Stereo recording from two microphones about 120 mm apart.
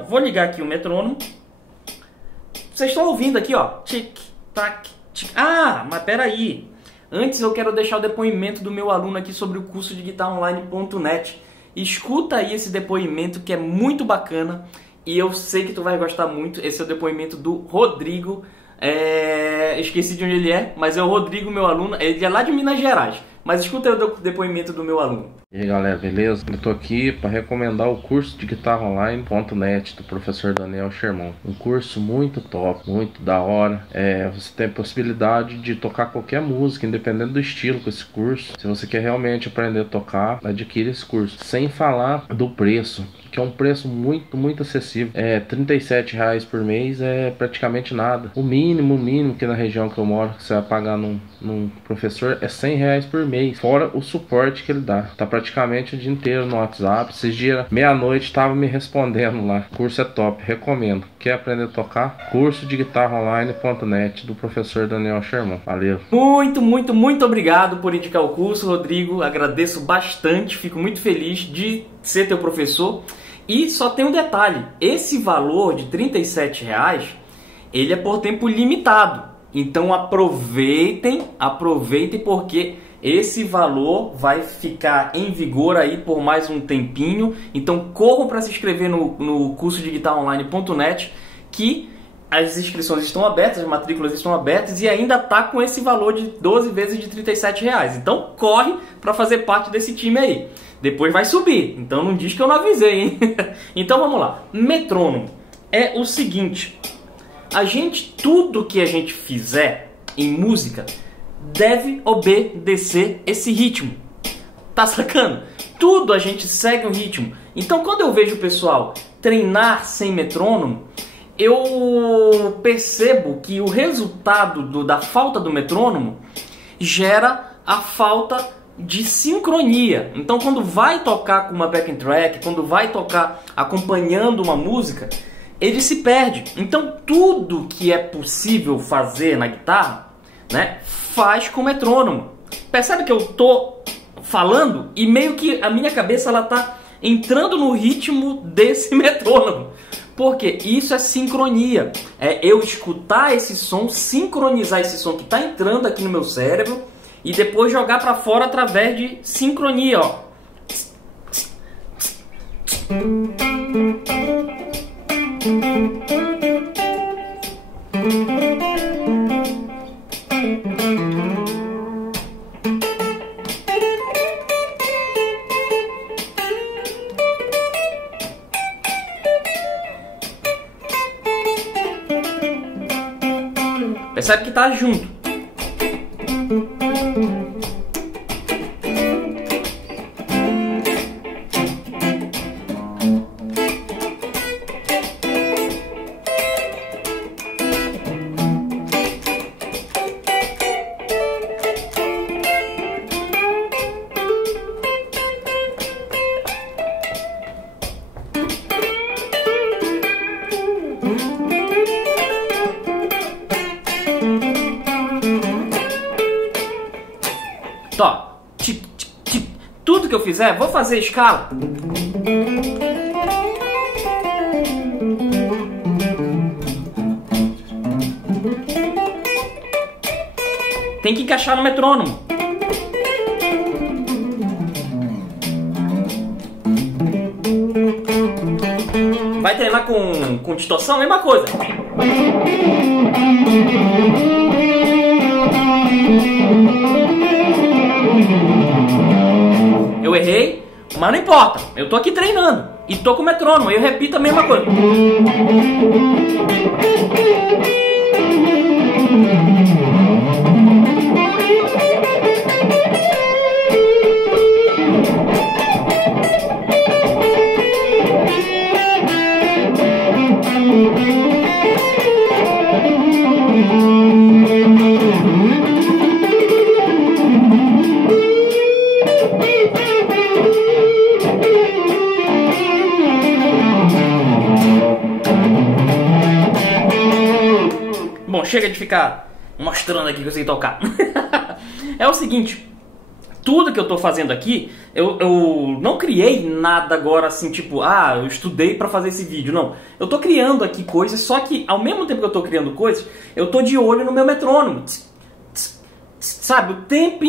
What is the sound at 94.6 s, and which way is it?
Speech, 10° right (ahead or behind).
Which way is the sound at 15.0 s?
15° right (ahead or behind).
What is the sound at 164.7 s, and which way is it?
Music, 40° left (ahead or behind).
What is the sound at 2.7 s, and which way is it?
Speech, 15° right (ahead or behind).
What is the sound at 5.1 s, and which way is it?
A woman's voice, 5° right (ahead or behind).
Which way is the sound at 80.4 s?
10° right (ahead or behind).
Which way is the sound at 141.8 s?
10° right (ahead or behind).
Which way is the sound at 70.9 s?
10° right (ahead or behind).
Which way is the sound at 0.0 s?
10° right (ahead or behind).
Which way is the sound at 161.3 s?
10° right (ahead or behind).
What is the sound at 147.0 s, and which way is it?
Speech, 5° right (ahead or behind).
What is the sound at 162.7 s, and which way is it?
Music, 15° right (ahead or behind).